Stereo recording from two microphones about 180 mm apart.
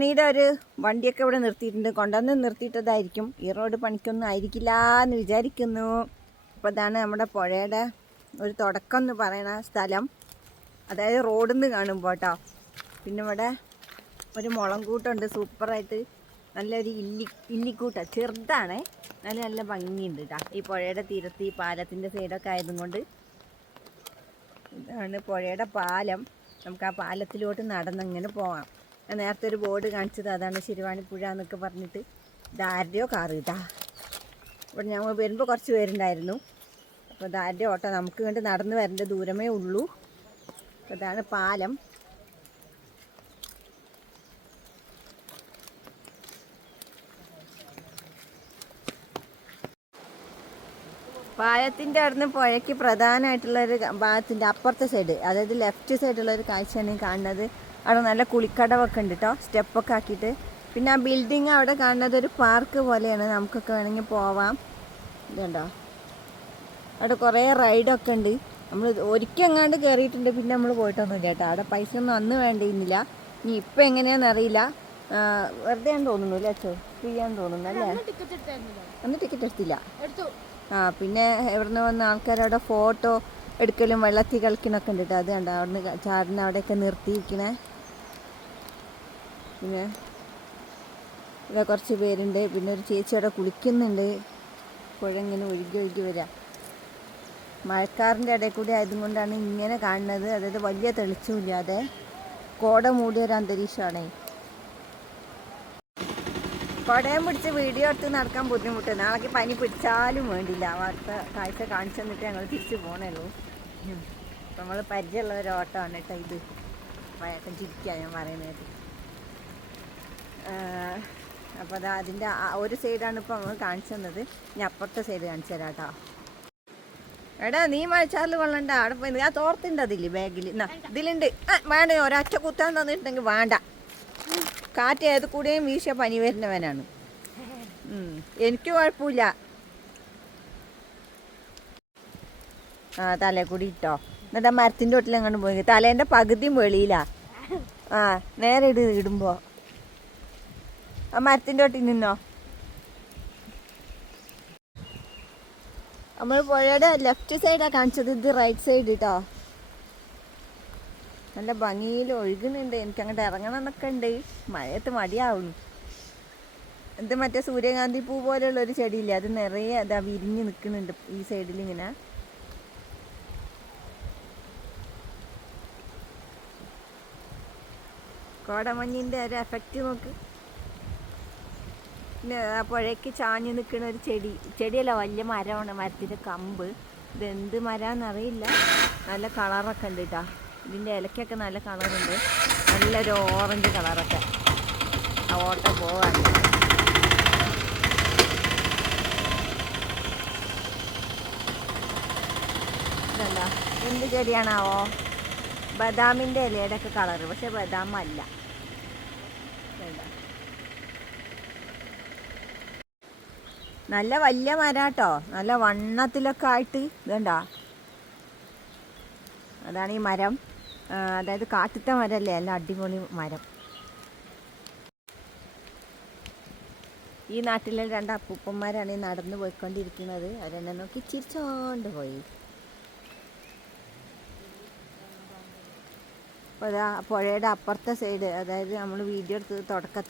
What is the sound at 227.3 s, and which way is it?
Speech, 10° left (ahead or behind).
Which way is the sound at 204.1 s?
15° left (ahead or behind).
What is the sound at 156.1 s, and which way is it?
Speech, 25° left (ahead or behind).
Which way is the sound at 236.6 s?
15° left (ahead or behind).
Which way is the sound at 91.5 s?
25° left (ahead or behind).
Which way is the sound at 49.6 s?
15° right (ahead or behind).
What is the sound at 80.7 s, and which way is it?
Speech, 25° left (ahead or behind).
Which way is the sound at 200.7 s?
25° right (ahead or behind).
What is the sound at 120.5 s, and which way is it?
Speech, 10° left (ahead or behind).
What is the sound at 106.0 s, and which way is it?
Machine gun, 40° right (ahead or behind).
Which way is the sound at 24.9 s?
10° left (ahead or behind).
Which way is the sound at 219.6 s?
15° left (ahead or behind).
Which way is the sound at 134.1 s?
20° right (ahead or behind).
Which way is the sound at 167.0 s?
15° left (ahead or behind).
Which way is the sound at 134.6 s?
Centre (ahead or behind).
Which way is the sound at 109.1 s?
15° left (ahead or behind).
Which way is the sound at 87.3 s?
20° left (ahead or behind).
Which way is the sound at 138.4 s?
5° right (ahead or behind).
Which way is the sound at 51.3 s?
5° left (ahead or behind).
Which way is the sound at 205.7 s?
15° left (ahead or behind).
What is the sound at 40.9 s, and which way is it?
Speech, 20° left (ahead or behind).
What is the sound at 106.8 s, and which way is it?
Speech, 15° left (ahead or behind).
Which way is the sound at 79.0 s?
20° left (ahead or behind).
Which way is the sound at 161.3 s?
20° left (ahead or behind).